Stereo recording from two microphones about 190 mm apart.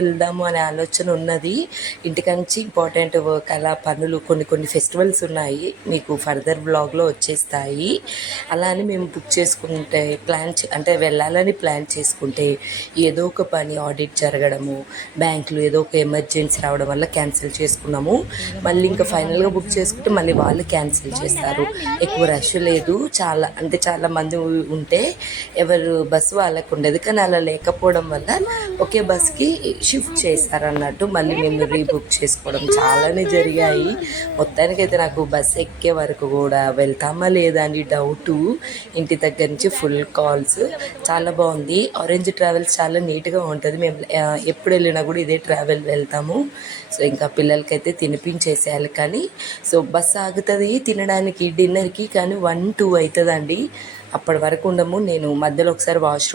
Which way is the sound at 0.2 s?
20° right (ahead or behind).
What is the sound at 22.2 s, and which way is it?
A woman's voice, 20° right (ahead or behind).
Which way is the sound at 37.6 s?
20° right (ahead or behind).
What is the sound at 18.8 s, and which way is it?
A woman's voice, 15° right (ahead or behind).